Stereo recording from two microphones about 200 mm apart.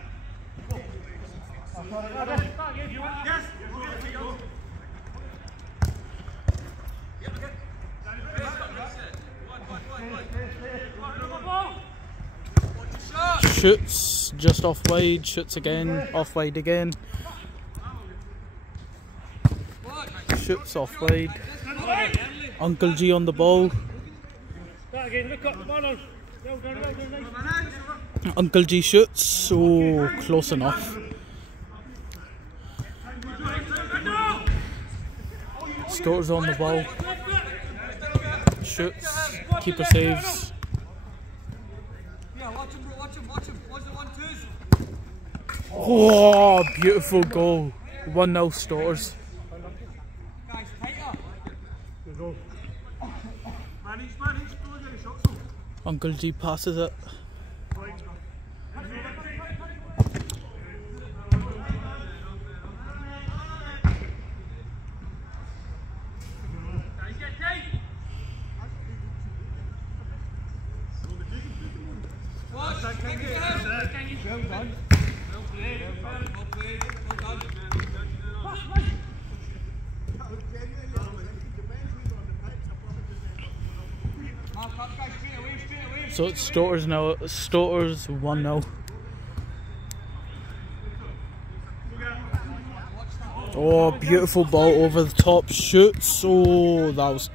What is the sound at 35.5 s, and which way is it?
Speech, 20° right (ahead or behind).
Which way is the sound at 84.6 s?
20° left (ahead or behind).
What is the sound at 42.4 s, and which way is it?
Basketball bounce, 20° left (ahead or behind).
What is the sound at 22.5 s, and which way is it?
Speech, 30° right (ahead or behind).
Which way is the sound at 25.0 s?
50° left (ahead or behind).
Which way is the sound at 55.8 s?
25° right (ahead or behind).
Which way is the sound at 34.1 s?
Centre (ahead or behind).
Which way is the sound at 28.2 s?
40° right (ahead or behind).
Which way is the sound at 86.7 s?
10° right (ahead or behind).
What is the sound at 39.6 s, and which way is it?
Speech, 25° right (ahead or behind).